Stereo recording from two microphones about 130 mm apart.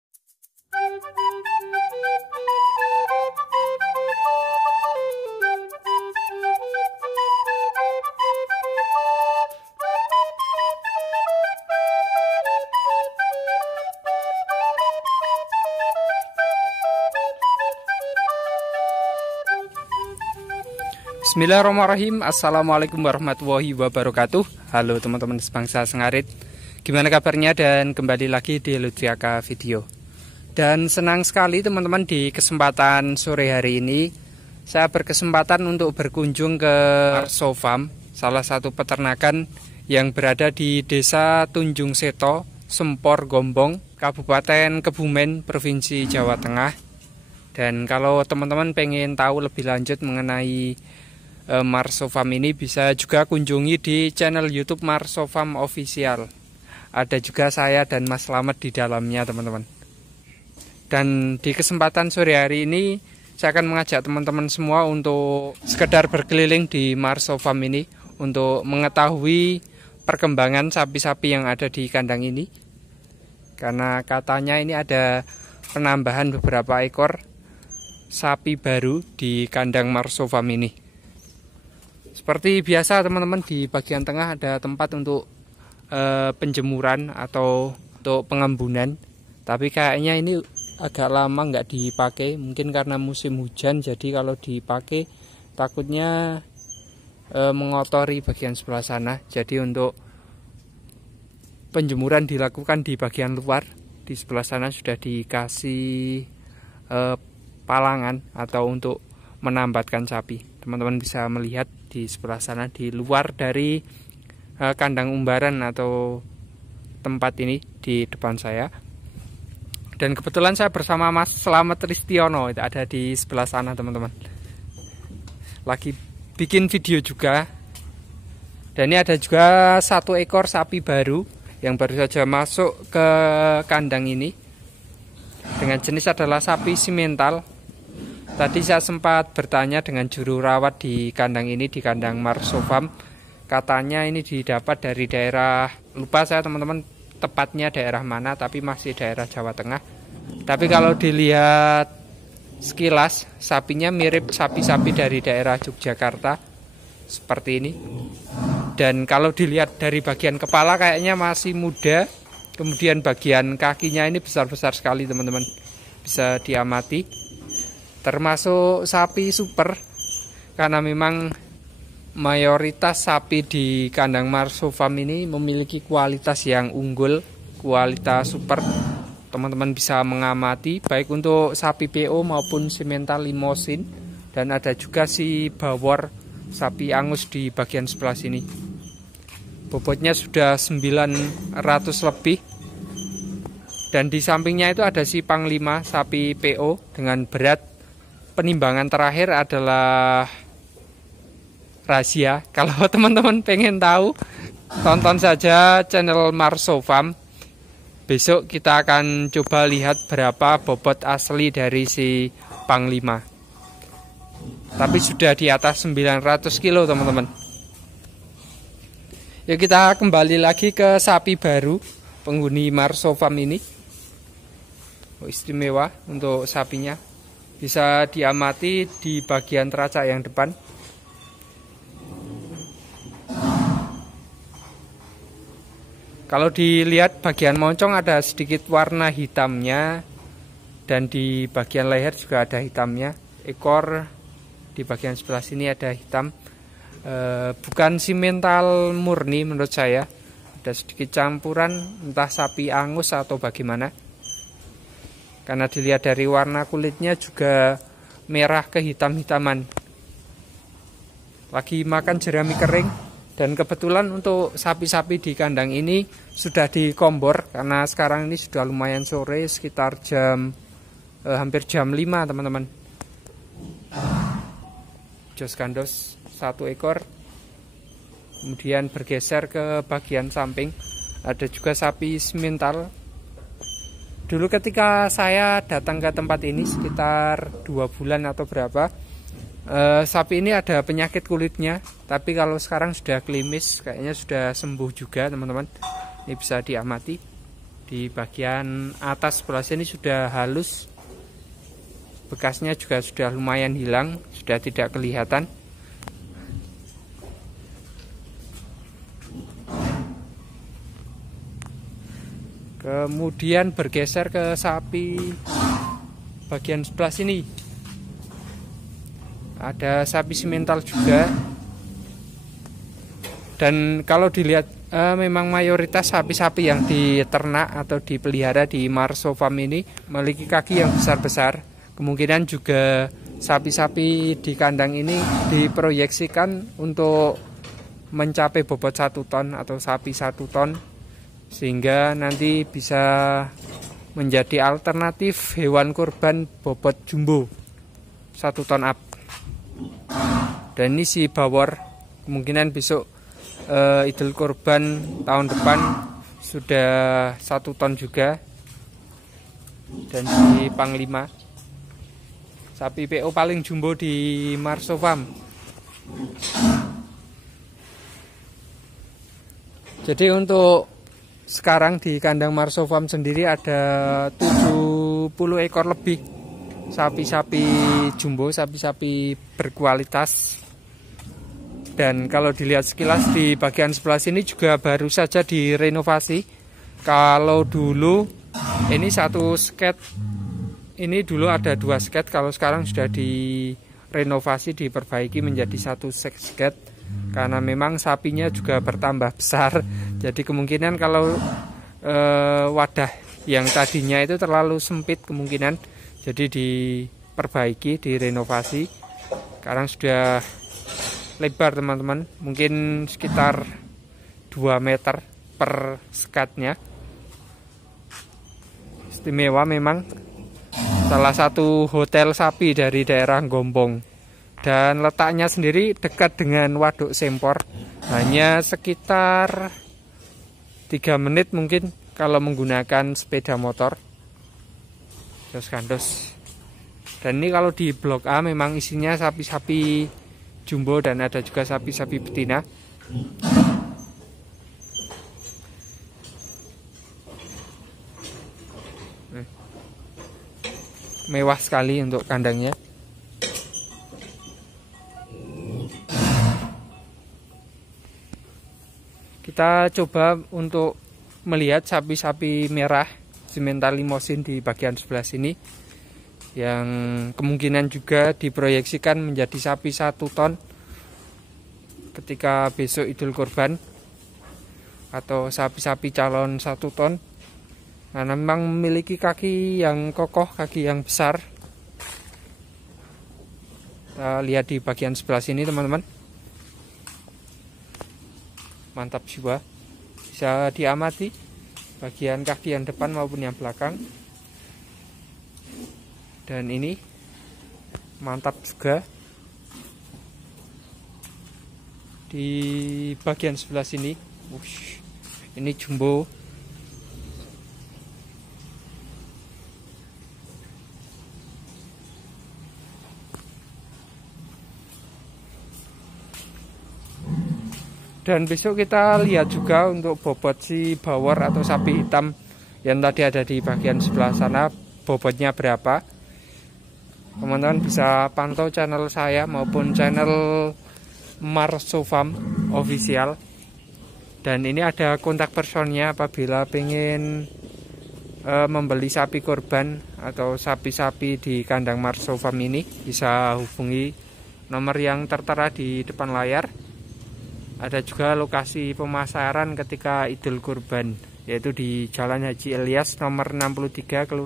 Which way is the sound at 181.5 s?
20° left (ahead or behind).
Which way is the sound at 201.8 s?
5° left (ahead or behind).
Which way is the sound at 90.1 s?
30° left (ahead or behind).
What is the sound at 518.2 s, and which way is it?
Speech, 10° left (ahead or behind).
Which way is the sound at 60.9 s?
5° left (ahead or behind).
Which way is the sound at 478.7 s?
20° left (ahead or behind).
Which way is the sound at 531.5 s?
15° right (ahead or behind).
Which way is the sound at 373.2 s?
20° left (ahead or behind).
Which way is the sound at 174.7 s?
10° left (ahead or behind).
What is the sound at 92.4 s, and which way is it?
Speech, 45° left (ahead or behind).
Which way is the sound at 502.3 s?
Centre (ahead or behind).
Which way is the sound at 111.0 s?
20° left (ahead or behind).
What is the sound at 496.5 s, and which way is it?
Speech, 10° left (ahead or behind).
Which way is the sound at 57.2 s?
25° left (ahead or behind).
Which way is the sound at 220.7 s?
5° right (ahead or behind).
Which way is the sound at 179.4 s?
5° right (ahead or behind).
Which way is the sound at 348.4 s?
10° left (ahead or behind).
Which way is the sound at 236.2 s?
5° left (ahead or behind).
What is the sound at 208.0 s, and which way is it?
Speech, 10° left (ahead or behind).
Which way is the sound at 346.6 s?
25° left (ahead or behind).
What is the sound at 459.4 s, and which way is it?
Speech, 10° left (ahead or behind).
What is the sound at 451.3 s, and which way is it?
Speech, centre (ahead or behind).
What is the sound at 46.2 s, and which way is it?
Speech, 10° right (ahead or behind).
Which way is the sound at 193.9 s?
5° left (ahead or behind).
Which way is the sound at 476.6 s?
10° right (ahead or behind).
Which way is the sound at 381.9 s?
20° left (ahead or behind).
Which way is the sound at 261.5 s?
5° left (ahead or behind).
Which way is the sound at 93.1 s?
55° left (ahead or behind).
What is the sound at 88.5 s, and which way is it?
Speech, 25° left (ahead or behind).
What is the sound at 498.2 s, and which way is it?
Speech, 20° left (ahead or behind).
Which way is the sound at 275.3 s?
Centre (ahead or behind).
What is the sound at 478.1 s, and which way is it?
Speech, centre (ahead or behind).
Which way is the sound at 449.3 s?
5° left (ahead or behind).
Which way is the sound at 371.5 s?
20° left (ahead or behind).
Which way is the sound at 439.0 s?
5° left (ahead or behind).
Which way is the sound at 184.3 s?
25° left (ahead or behind).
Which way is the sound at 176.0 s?
25° left (ahead or behind).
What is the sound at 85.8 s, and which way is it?
Speech, 15° left (ahead or behind).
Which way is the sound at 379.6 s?
15° left (ahead or behind).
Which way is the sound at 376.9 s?
20° left (ahead or behind).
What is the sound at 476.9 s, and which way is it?
Speech, 30° right (ahead or behind).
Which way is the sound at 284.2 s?
15° left (ahead or behind).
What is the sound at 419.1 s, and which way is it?
Speech, 15° left (ahead or behind).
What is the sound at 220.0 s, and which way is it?
A man's voice, 25° right (ahead or behind).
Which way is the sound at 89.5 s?
10° left (ahead or behind).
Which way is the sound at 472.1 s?
Centre (ahead or behind).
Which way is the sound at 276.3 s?
15° right (ahead or behind).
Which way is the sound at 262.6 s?
20° left (ahead or behind).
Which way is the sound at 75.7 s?
10° left (ahead or behind).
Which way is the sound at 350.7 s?
15° left (ahead or behind).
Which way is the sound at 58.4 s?
10° left (ahead or behind).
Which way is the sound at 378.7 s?
45° left (ahead or behind).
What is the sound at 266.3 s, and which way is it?
Speech, 25° left (ahead or behind).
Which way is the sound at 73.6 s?
20° left (ahead or behind).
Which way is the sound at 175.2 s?
40° left (ahead or behind).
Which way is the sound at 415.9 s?
5° left (ahead or behind).